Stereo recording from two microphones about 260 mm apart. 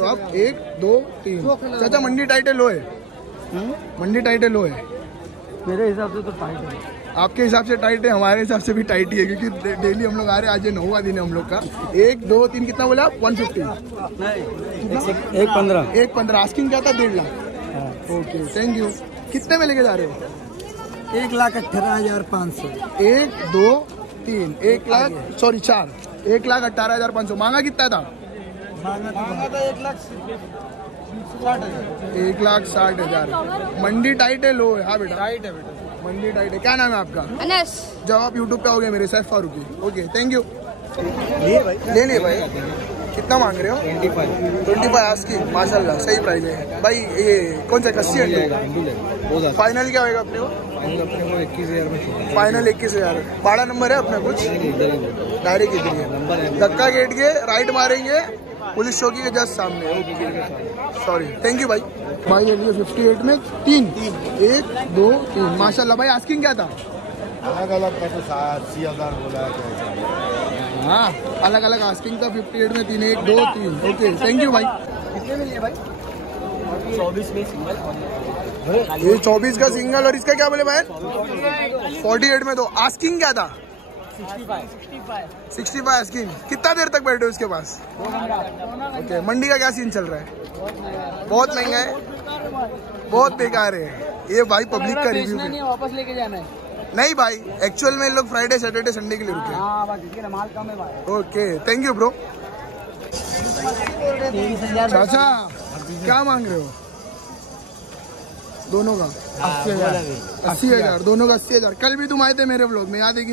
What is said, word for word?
तो आप एक दो तीन चाचा मंडी टाइट है लो है मंडी टाइट है लो है मेरे हिसाब से तो टाइट है आपके हिसाब से टाइट है हमारे हिसाब से भी टाइट ही है क्योंकि डेली हम लोग आ रहे हैं आज ये नौवा दिन है हम लोग का एक दो तीन कितना बोला आप वन फिफ्टी एक पंद्रह एक पंद्रह आस्किंग क्या था डेढ़ लाख ओके थैंक यू कितने में लेके जा रहे हो एक लाख अठारह हजार पाँच सौ एक दो तीन एक लाख सॉरी चार एक लाख अठारह हजार पाँच सौ मांगा कितना था मांगा था एक लाख साठ हजार एक लाख साठ हजार मंडी टाइट है लो है हाँ बेटा टाइट है बेटा मंडी टाइट है क्या नाम है आपका अनस जब आप यूट्यूब पे हो गए मेरे Saif Farooqui okay thank you ले लिए भाई कितना मांग रहे हो twenty five twenty five asking माशाल्लाह सही प्राइस है भाई ये कौन सा कस्सी है फाइनल क्या होगा अपने को अपने को इक्कीस हजार में फाइनल इक्कीस हजार बारह नंबर है अपने कुछ डायरेक्ट इधर है धक्का गेट के राइट मारेंगे पुलिस चौकी के जस्ट सामने सॉरी थैंक यू भाई भाई ले लिए फिफ्टी एट में तीन एक दो तीन माशाल्लाह भाई आस्किंग क्या था अलग अलग अस्सी हजार बोला हाँ अलग अलग आस्किंग था फिफ्टी एट में तीन एक दो तीन ओके थैंक यू भाई कितने में लिए भाई चौबीस में सिंगल ये चौबीस का सिंगल और इसका क्या बोले भाई फोर्टी एट में तो आस्किंग क्या था सिक्सटी फाइव आस्किंग कितना देर तक बैठे हो इसके पास ओके मंडी का क्या सीन चल रहा है बहुत महंगा है बहुत बेकार है ये भाई पब्लिक का रिव्यू नहीं वापस लेके जाना है नहीं भाई एक्चुअल में लोग फ्राइडे सैटरडे संडे के लिए रुके माल कम है भाई ओके थैंक यू ब्रो चाचा क्या मांग रहे हो दोनों का अस्सी हजार अस्सी हजार दोनों का अस्सी हजार कल भी तुम आए थे मेरे व्लॉग में याद है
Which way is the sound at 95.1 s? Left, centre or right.
Left.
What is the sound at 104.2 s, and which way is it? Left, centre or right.
Speech, centre.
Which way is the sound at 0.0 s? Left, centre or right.
Left.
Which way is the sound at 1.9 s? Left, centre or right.
Centre.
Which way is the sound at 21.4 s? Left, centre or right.
Centre.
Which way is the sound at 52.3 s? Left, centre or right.
Centre.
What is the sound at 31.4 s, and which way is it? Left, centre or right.
A man's voice, centre.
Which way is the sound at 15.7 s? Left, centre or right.
Centre.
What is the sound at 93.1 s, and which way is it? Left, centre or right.
A man's voice, centre.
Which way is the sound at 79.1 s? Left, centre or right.
Centre.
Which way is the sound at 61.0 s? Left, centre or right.
Centre.